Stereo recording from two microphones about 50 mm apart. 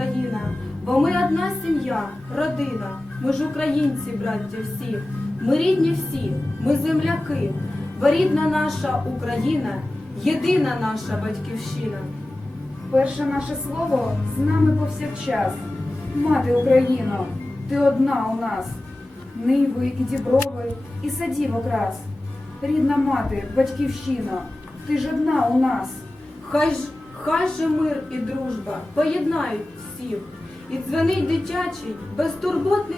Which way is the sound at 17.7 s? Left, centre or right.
Centre.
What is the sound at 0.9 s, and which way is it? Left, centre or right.
A woman's voice, centre.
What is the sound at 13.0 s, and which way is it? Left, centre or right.
A woman's voice, right.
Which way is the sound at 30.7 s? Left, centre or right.
Centre.